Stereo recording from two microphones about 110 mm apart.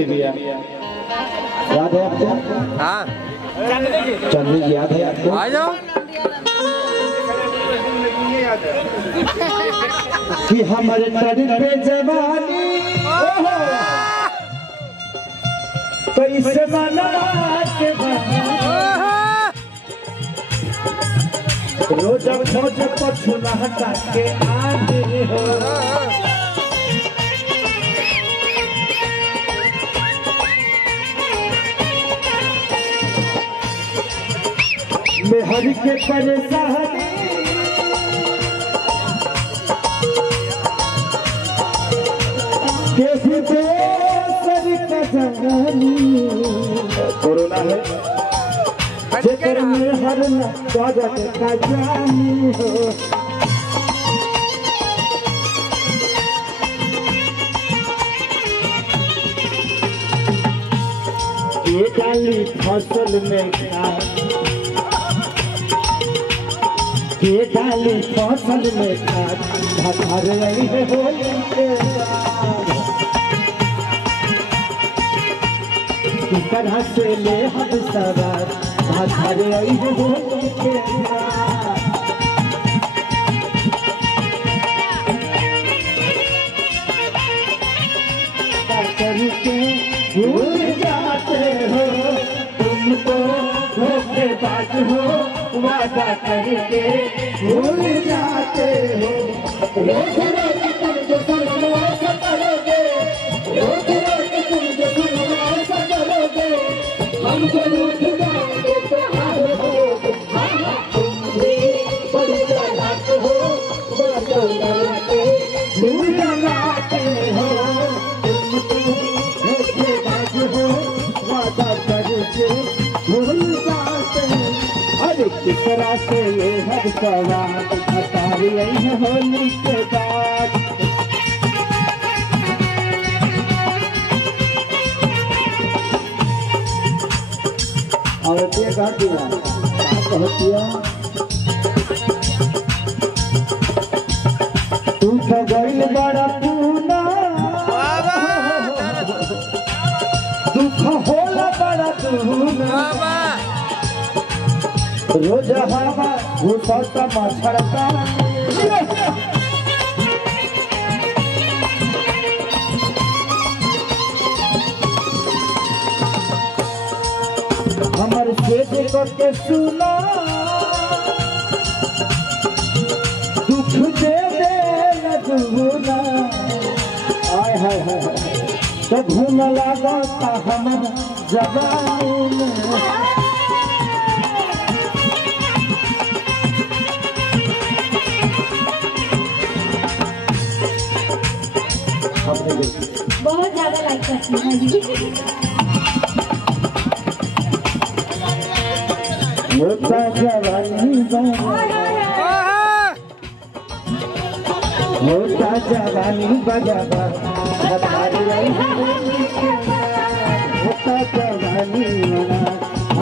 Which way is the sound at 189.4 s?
20° right (ahead or behind).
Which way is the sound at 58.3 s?
25° left (ahead or behind).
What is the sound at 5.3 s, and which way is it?
Speech, 15° right (ahead or behind).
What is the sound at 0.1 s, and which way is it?
Speech, 30° left (ahead or behind).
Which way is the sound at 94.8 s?
15° left (ahead or behind).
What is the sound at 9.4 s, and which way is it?
Music, 30° right (ahead or behind).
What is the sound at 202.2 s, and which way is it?
Music, 10° right (ahead or behind).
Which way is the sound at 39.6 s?
20° right (ahead or behind).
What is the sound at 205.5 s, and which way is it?
Speech, 40° left (ahead or behind).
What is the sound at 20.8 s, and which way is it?
Music, 20° left (ahead or behind).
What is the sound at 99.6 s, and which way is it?
Music, 50° right (ahead or behind).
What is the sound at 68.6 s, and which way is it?
Music, 30° left (ahead or behind).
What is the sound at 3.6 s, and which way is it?
Speech, 15° left (ahead or behind).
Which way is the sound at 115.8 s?
35° right (ahead or behind).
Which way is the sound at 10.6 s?
25° left (ahead or behind).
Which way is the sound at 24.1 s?
20° left (ahead or behind).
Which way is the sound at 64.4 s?
15° right (ahead or behind).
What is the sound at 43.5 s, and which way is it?
Music, 30° left (ahead or behind).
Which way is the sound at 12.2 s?
25° left (ahead or behind).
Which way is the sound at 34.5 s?
5° right (ahead or behind).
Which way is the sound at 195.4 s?
10° right (ahead or behind).